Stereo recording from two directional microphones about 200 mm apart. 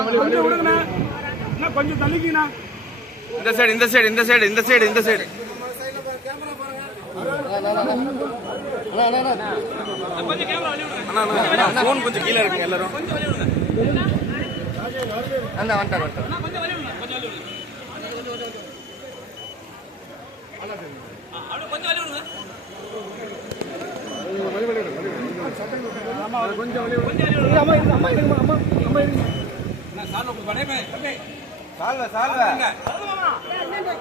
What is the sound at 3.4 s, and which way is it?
A man's voice, 5° left (ahead or behind).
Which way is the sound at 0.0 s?
15° right (ahead or behind).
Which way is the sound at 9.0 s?
30° left (ahead or behind).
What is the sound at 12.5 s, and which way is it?
Speech, 15° right (ahead or behind).